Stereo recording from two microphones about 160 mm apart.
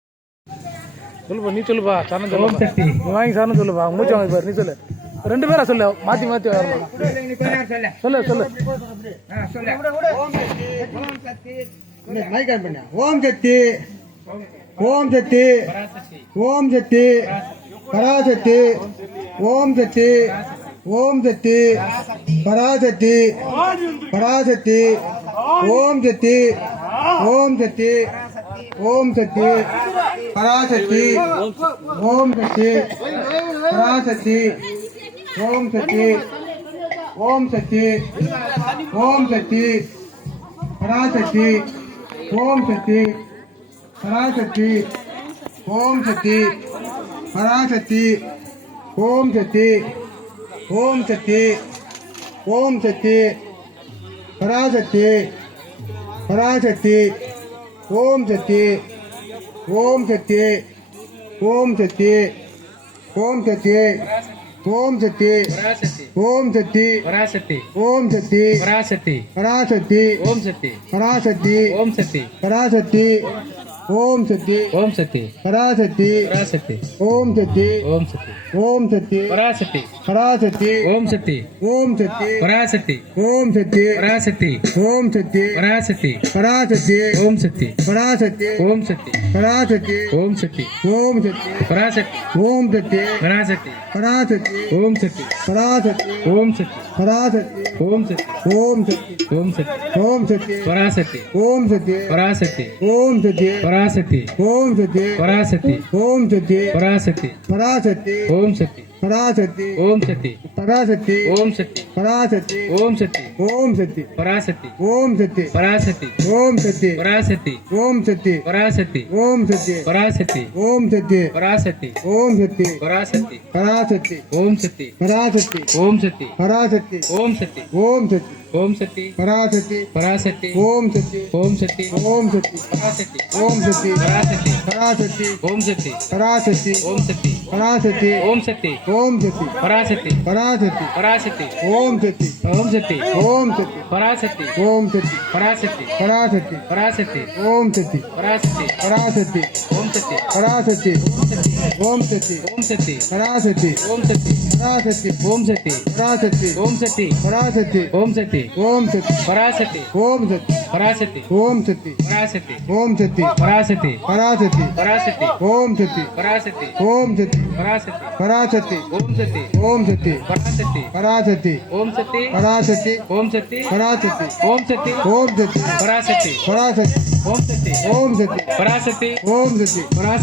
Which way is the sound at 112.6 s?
90° right.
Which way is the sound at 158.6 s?
30° right (ahead or behind).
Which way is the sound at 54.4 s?
55° right (ahead or behind).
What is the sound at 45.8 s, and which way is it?
A man's voice, 35° right (ahead or behind).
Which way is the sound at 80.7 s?
90° right.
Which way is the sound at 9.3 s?
80° right.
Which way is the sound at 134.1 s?
30° right (ahead or behind).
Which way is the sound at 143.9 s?
40° right (ahead or behind).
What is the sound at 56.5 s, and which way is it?
A man's voice, 55° right (ahead or behind).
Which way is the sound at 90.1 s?
90° right.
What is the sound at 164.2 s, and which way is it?
Speech, 30° right (ahead or behind).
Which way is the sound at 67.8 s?
55° right (ahead or behind).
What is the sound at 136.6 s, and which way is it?
Speech, 30° right (ahead or behind).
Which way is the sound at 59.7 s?
50° right (ahead or behind).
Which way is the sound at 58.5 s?
55° right (ahead or behind).